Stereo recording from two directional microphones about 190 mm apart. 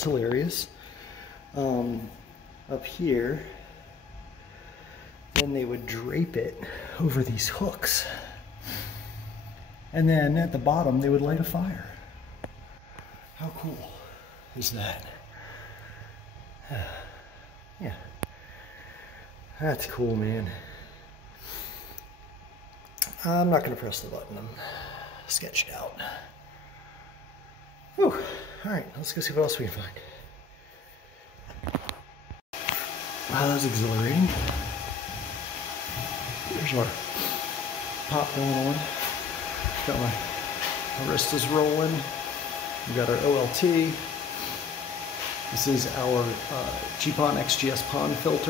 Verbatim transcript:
hilarious. Um, up here, then they would drape it over these hooks. And then at the bottom, they would light a fire. How cool is that? Uh, yeah, that's cool, man. I'm not gonna press the button, I'm sketched out. Whew. All right, let's go see what else we can find. Wow, that was exhilarating. There's our pop going on. Got my, my wrist is rolling. We got our O L T. This is our uh, G-Pon X G S pond filter.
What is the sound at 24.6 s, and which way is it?
Gasp, 25° left (ahead or behind).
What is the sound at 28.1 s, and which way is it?
Speech, 15° left (ahead or behind).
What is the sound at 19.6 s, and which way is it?
Speech, 15° left (ahead or behind).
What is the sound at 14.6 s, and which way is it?
Speech, 35° left (ahead or behind).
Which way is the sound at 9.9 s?
15° left (ahead or behind).